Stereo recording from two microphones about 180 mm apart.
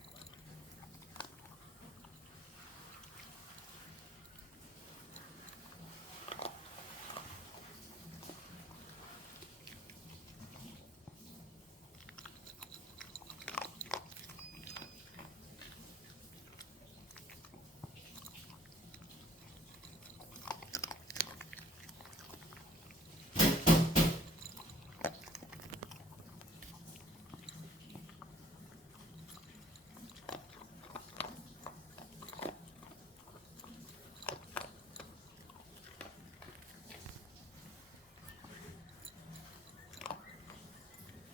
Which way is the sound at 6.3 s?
30° left (ahead or behind).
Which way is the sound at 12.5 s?
5° left (ahead or behind).